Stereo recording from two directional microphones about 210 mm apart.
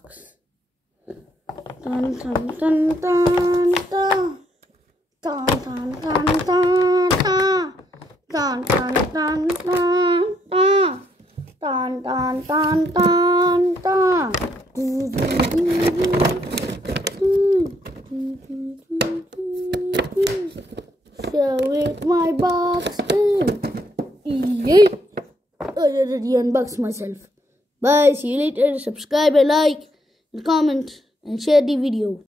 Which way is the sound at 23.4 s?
50° right (ahead or behind).